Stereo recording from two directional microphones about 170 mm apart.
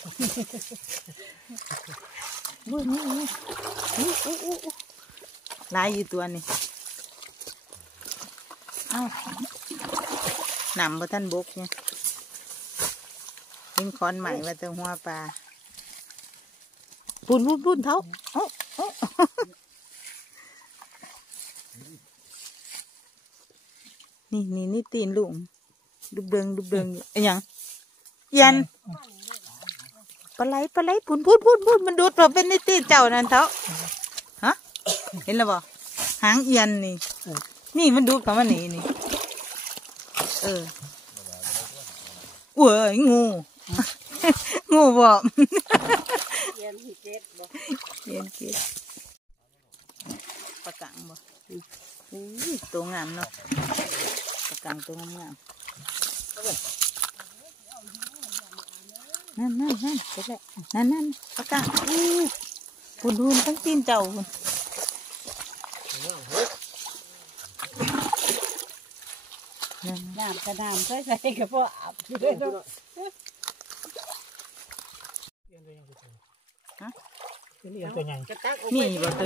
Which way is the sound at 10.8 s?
10° left (ahead or behind).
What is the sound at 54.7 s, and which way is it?
Speech, centre (ahead or behind).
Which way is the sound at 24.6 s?
25° left (ahead or behind).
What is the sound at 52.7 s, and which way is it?
Speech, 10° left (ahead or behind).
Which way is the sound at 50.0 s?
50° left (ahead or behind).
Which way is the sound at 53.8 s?
55° left (ahead or behind).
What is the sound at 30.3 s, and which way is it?
Speech, 10° left (ahead or behind).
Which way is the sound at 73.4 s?
15° right (ahead or behind).